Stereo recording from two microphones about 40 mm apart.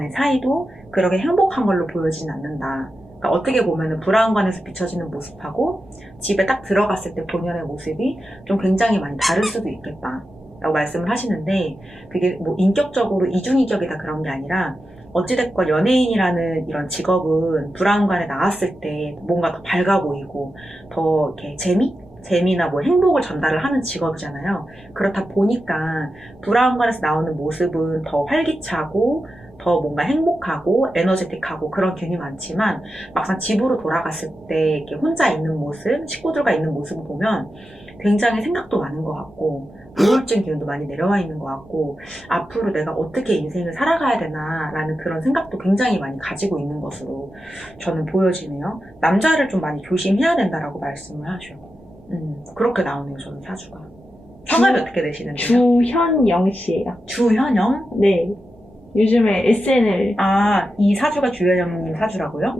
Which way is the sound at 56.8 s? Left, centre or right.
Centre.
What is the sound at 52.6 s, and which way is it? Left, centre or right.
A woman's voice, centre.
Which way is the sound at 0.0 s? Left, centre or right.
Centre.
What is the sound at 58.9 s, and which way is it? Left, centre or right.
A woman's voice, left.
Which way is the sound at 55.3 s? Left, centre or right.
Left.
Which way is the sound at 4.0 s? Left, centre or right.
Centre.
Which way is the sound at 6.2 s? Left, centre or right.
Centre.